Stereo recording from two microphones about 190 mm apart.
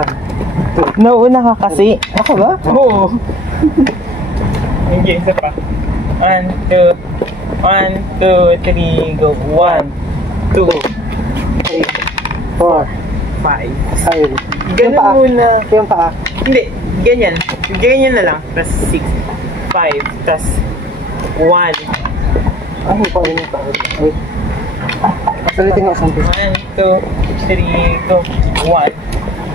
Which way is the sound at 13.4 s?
45° right (ahead or behind).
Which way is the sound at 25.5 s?
20° right (ahead or behind).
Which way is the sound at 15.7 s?
15° right (ahead or behind).